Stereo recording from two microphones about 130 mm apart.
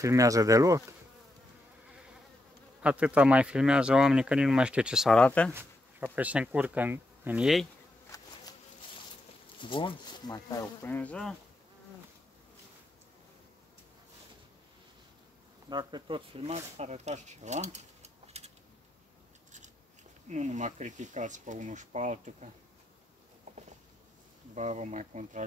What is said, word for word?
Filmează deloc. Atâta mai filmează oamenii că nici nu mai știe ce să arate. Și apoi se încurcă în, în ei. Bun, mai tai o pânză. Dacă tot filmați, arătați ceva. Nu numai criticați pe unul și pe altul, că ba vă mai contrazic.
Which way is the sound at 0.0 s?
25° right (ahead or behind).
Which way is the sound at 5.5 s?
20° right (ahead or behind).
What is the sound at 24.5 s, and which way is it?
Speech, 65° right (ahead or behind).